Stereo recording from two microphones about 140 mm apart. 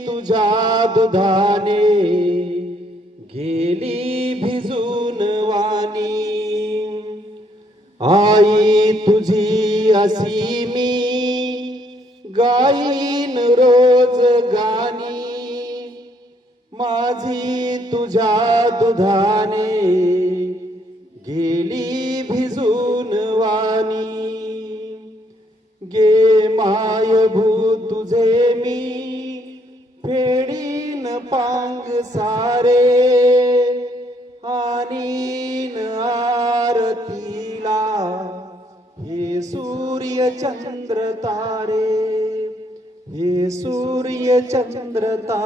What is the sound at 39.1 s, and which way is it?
Music, 25° right (ahead or behind).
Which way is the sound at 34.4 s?
25° right (ahead or behind).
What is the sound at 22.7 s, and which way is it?
Music, 30° right (ahead or behind).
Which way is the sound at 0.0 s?
30° right (ahead or behind).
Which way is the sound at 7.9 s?
30° right (ahead or behind).